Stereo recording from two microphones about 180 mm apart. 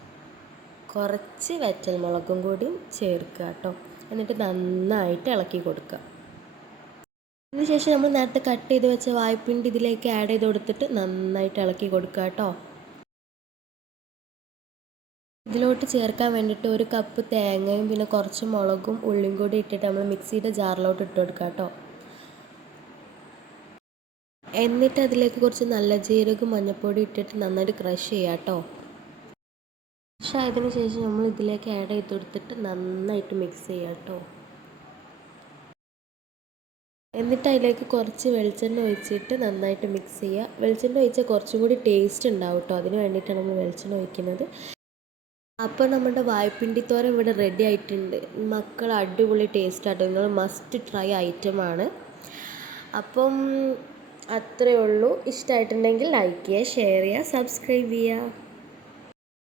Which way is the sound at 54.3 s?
30° right (ahead or behind).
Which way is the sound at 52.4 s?
50° right (ahead or behind).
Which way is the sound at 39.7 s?
40° right (ahead or behind).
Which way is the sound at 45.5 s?
45° right (ahead or behind).